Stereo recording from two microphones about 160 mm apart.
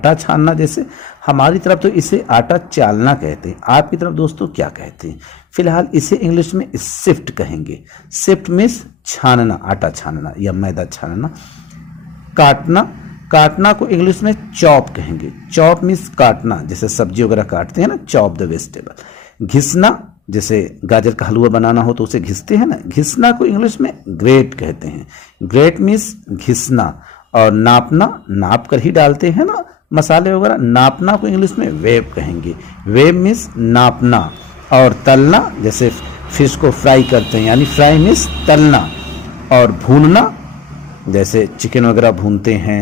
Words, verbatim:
आटा छानना, जैसे हमारी तरफ तो इसे आटा चालना कहते हैं, आपकी तरफ दोस्तों क्या कहते हैं? फिलहाल इसे इंग्लिश में शिफ्ट कहेंगे। शिफ्ट मीन्स छानना, आटा छानना या मैदा छानना। काटना, काटना को इंग्लिश में चॉप कहेंगे। चॉप मीन्स काटना, जैसे सब्जी वगैरह काटते हैं ना, चॉप द वेजिटेबल। घिसना, जैसे गाजर का हलवा बनाना हो तो उसे घिसते हैं ना, घिसना को इंग्लिश में ग्रेट कहते हैं। Great means घिसना। और नापना, नाप कर ही डालते हैं ना मसाले वगैरह, नापना को इंग्लिश में वेव कहेंगे। वेव मीन्स नापना। और तलना, जैसे फिश को फ्राई करते हैं, यानी फ्राई मीन्स तलना। और भूनना, जैसे चिकन वगैरह भूनते हैं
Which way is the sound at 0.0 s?
50° left (ahead or behind).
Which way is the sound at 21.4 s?
45° left (ahead or behind).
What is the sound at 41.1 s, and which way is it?
Speech, 50° left (ahead or behind).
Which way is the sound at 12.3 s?
50° left (ahead or behind).